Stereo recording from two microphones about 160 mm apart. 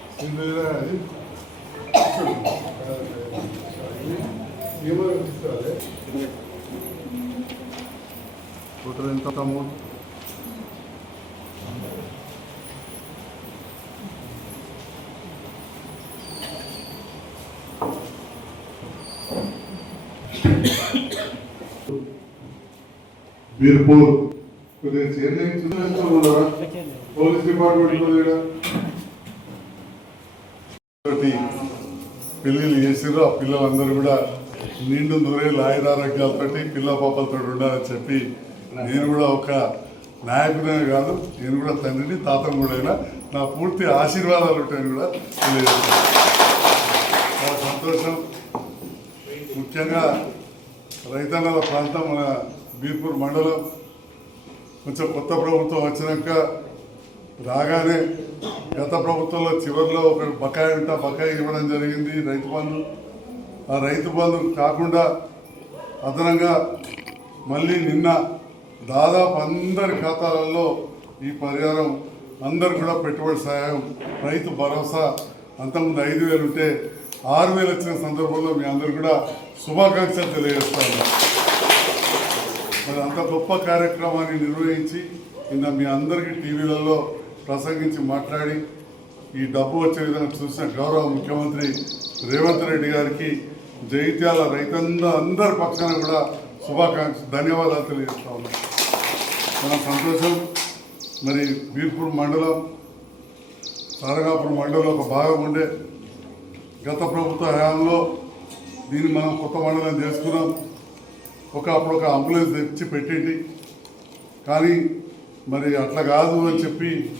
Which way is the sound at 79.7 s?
15° right (ahead or behind).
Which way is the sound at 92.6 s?
10° right (ahead or behind).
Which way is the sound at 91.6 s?
90° right.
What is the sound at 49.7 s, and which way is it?
A man's voice, 15° right (ahead or behind).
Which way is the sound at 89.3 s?
10° right (ahead or behind).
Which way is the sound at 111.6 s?
10° right (ahead or behind).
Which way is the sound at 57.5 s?
10° right (ahead or behind).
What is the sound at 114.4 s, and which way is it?
A man's voice, 10° right (ahead or behind).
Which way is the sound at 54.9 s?
15° right (ahead or behind).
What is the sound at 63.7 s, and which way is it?
A man's voice, 15° right (ahead or behind).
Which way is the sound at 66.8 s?
Centre (ahead or behind).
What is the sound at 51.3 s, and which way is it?
A man's voice, 20° right (ahead or behind).